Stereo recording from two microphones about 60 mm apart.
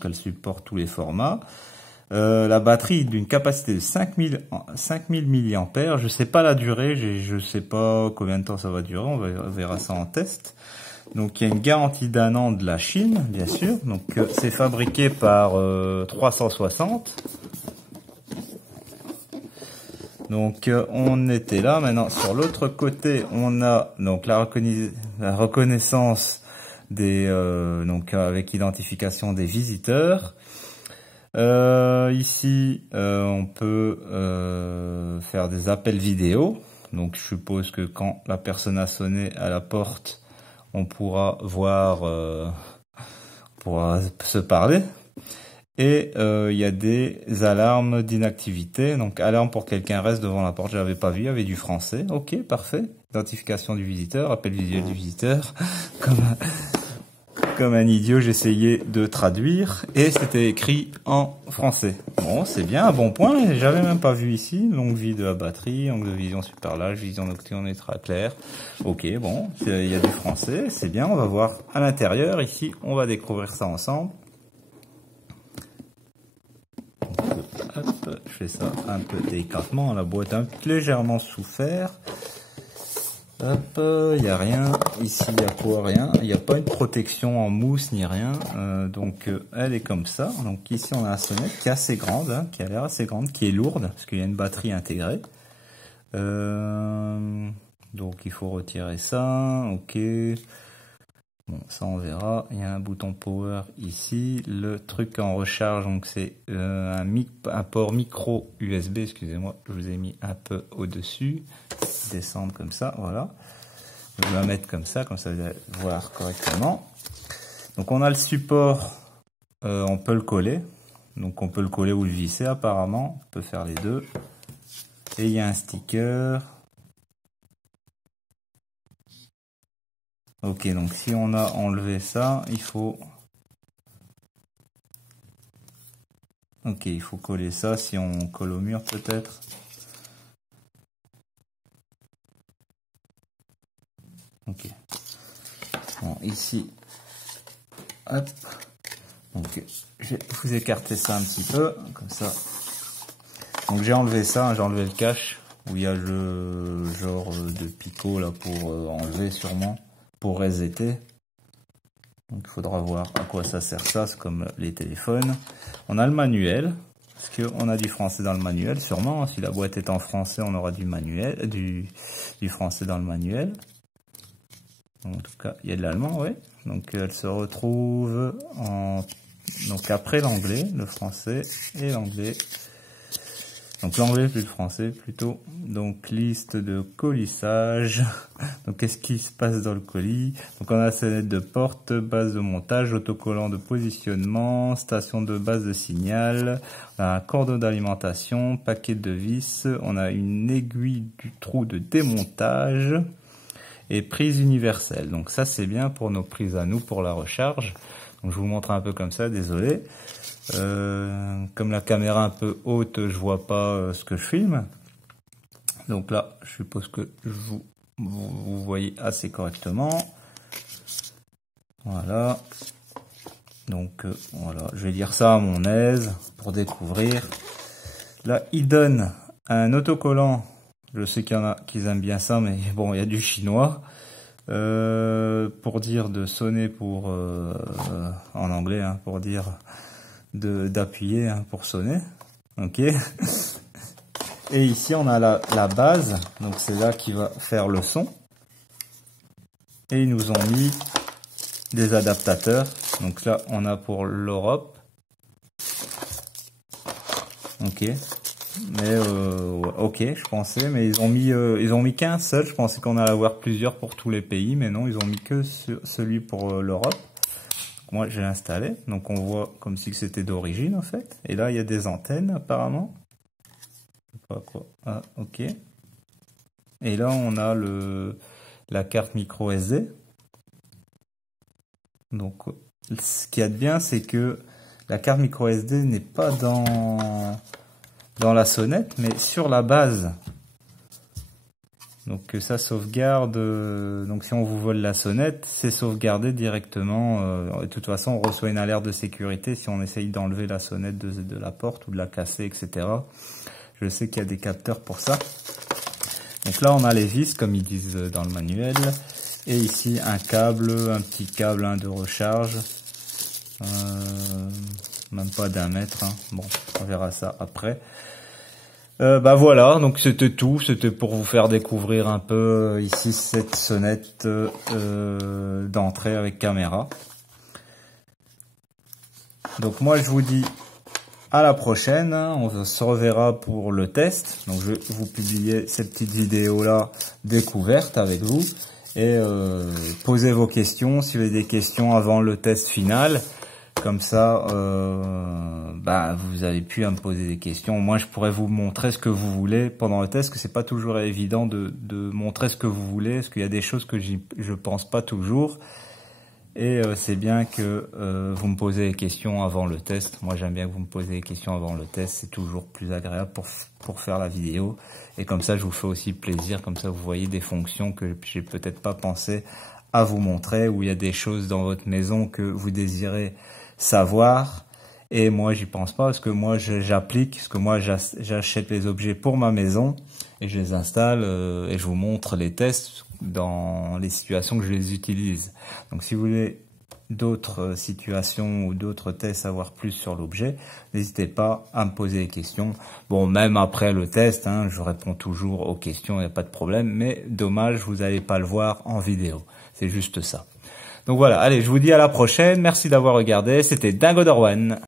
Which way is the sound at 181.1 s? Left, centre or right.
Left.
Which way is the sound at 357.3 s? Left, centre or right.
Left.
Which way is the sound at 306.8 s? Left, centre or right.
Left.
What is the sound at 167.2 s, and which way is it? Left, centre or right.
Speech, left.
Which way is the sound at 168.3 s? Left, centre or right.
Left.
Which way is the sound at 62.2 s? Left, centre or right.
Centre.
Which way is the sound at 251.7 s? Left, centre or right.
Left.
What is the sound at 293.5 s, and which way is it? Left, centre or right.
Speech, left.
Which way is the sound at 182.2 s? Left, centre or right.
Left.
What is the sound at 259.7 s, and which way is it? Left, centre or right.
Speech, left.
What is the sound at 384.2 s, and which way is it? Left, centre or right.
Speech, left.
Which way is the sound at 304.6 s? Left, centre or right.
Left.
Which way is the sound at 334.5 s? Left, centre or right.
Left.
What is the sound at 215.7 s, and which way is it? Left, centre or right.
Speech, left.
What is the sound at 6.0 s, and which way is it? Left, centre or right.
Speech, left.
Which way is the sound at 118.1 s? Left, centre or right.
Left.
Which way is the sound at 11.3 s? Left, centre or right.
Left.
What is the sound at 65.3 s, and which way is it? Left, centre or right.
Speech, left.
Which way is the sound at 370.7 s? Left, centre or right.
Left.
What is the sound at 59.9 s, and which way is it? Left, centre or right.
Speech, centre.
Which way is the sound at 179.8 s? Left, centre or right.
Left.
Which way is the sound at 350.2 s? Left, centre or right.
Left.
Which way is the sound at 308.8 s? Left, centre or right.
Left.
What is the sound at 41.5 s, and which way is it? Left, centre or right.
Speech, centre.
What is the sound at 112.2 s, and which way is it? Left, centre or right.
Speech, left.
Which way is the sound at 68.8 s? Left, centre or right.
Left.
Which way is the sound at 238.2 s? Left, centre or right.
Left.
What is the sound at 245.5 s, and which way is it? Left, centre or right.
Speech, left.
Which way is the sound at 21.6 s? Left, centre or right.
Centre.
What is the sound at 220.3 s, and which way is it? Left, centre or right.
Chopping, left.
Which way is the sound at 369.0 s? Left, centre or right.
Left.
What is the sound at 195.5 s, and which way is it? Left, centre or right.
Speech, left.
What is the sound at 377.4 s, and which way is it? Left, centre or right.
Speech, left.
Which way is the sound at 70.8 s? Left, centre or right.
Left.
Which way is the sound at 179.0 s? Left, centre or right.
Left.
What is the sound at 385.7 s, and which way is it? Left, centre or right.
Speech, left.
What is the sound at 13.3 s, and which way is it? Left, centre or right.
Speech, left.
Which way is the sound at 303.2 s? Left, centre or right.
Left.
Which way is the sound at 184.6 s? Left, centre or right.
Left.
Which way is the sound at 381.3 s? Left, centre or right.
Centre.